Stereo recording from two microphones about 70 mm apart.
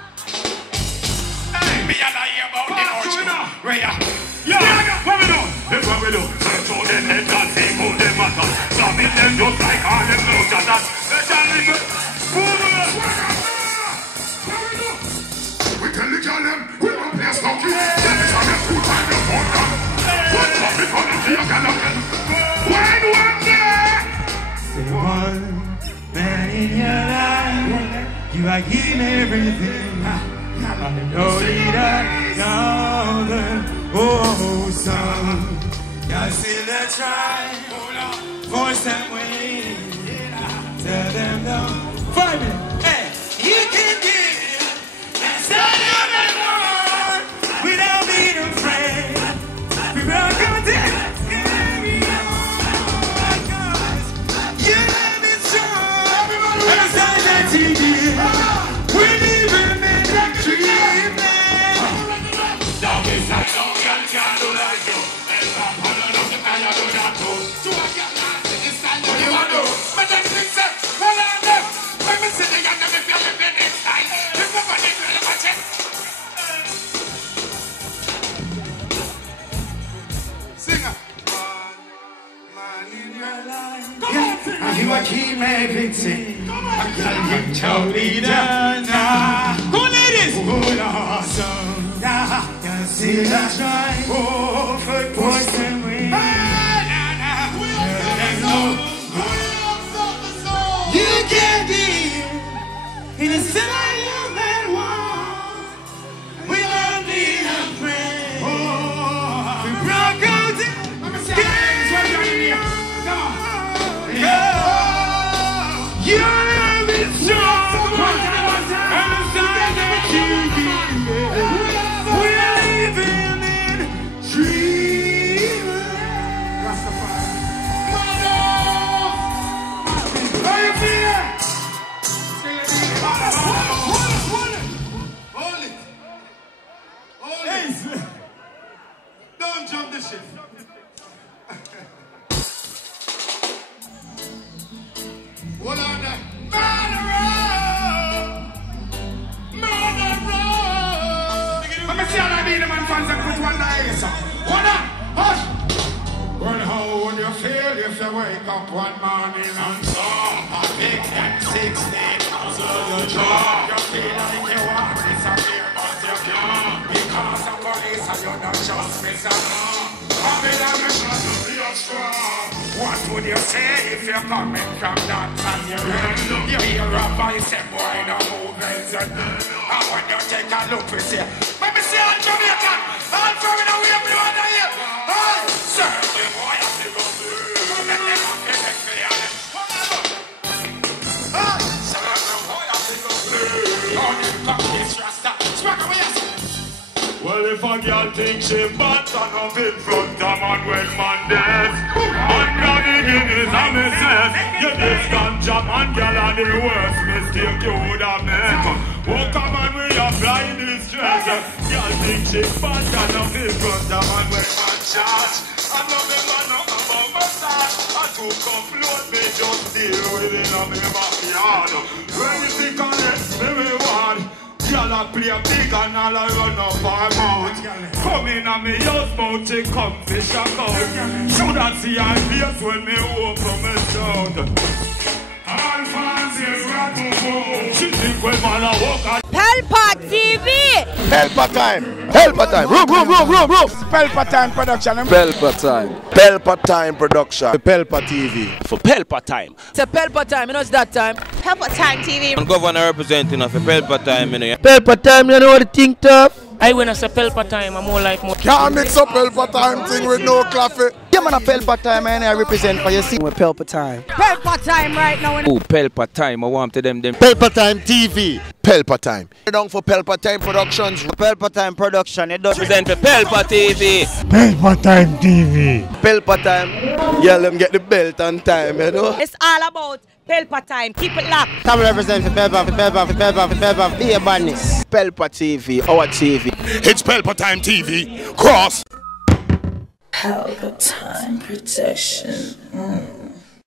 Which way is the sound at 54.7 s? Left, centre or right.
Right.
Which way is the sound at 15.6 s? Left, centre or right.
Right.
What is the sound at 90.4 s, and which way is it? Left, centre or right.
Music, centre.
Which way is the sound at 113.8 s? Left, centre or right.
Centre.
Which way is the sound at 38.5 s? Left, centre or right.
Centre.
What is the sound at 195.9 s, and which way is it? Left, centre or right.
Music, right.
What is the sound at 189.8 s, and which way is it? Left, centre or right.
Music, centre.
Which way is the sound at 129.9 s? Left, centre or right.
Right.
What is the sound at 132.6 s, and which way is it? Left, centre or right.
Music, right.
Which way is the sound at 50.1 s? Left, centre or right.
Right.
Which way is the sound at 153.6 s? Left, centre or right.
Right.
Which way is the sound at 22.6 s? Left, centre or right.
Right.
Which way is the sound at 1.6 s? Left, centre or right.
Centre.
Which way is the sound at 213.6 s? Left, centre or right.
Right.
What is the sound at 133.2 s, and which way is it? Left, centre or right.
Music, right.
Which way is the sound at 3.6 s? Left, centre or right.
Centre.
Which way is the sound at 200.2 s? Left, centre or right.
Right.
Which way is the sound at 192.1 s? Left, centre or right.
Right.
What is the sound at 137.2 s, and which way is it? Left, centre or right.
Music, left.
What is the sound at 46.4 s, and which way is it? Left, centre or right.
Music, right.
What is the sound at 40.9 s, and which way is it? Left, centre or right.
Music, left.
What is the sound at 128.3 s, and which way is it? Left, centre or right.
Music, right.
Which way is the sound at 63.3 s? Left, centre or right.
Left.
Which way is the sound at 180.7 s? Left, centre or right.
Left.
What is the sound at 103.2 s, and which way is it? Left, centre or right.
Music, centre.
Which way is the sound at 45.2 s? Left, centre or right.
Left.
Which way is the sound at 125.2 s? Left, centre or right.
Right.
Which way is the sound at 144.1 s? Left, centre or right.
Left.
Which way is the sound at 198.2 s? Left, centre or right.
Right.